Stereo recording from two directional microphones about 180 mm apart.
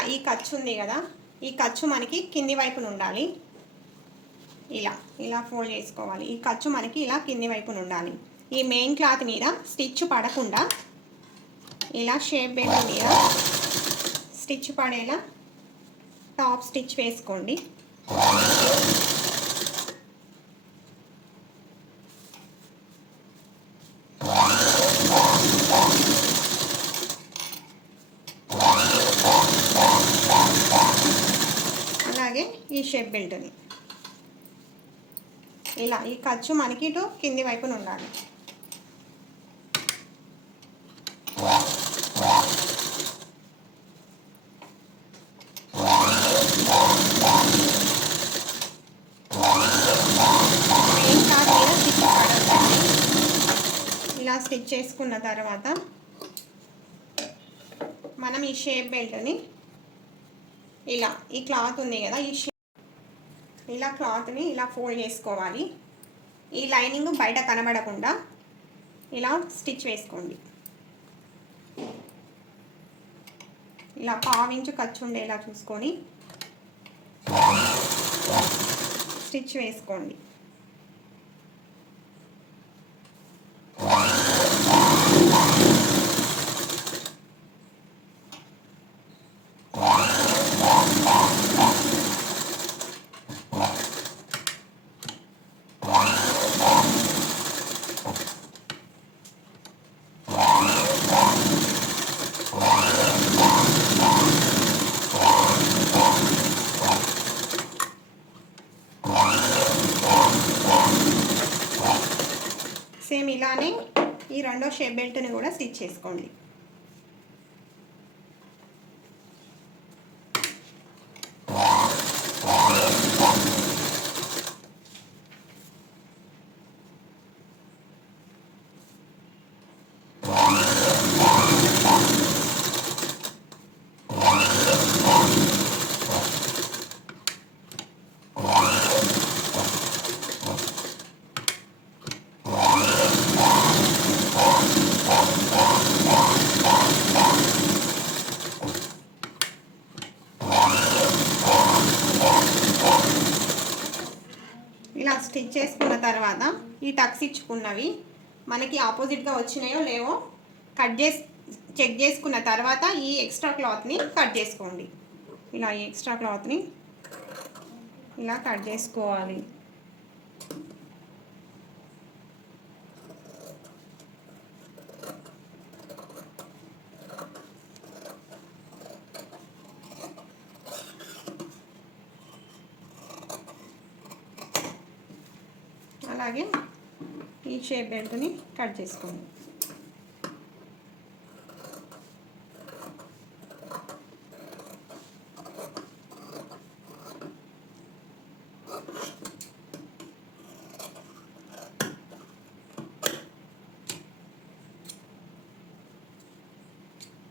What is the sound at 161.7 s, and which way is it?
A woman's voice, 30° right (ahead or behind).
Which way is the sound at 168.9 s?
50° right (ahead or behind).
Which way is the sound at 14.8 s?
35° right (ahead or behind).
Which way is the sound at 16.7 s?
30° right (ahead or behind).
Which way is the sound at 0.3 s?
30° right (ahead or behind).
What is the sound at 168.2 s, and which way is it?
A woman's voice, 35° right (ahead or behind).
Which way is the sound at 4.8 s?
30° right (ahead or behind).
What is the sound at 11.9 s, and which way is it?
A woman's voice, 30° right (ahead or behind).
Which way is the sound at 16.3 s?
40° right (ahead or behind).